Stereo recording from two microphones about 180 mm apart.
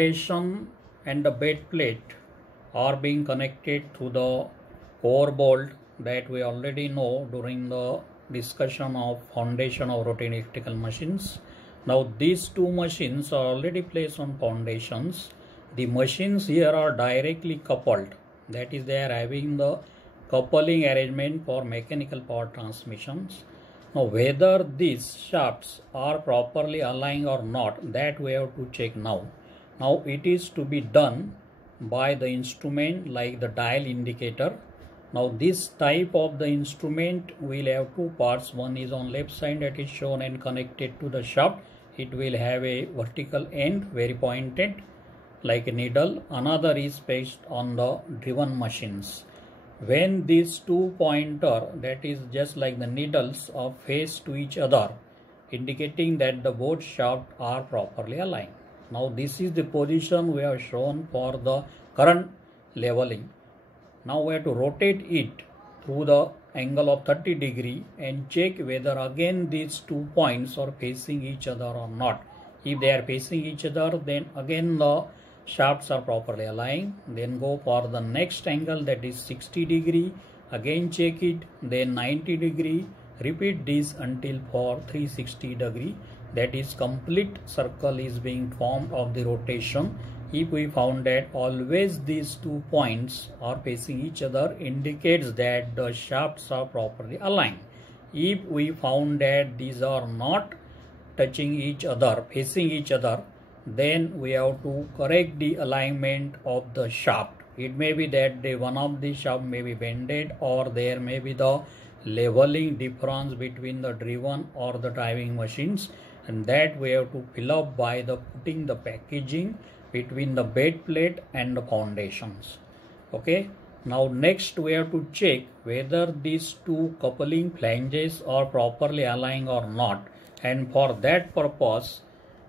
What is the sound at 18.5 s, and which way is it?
Speech, 10° left (ahead or behind).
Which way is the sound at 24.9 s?
10° left (ahead or behind).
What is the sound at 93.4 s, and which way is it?
Speech, 10° left (ahead or behind).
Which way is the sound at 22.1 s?
10° left (ahead or behind).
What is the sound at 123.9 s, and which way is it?
Speech, 10° left (ahead or behind).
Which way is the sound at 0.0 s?
15° left (ahead or behind).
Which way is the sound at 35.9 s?
10° left (ahead or behind).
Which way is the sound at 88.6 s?
15° left (ahead or behind).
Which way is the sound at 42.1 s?
10° left (ahead or behind).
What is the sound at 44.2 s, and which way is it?
Speech, 15° left (ahead or behind).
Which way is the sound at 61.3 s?
15° left (ahead or behind).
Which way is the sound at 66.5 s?
10° left (ahead or behind).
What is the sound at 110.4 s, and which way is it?
Speech, 10° left (ahead or behind).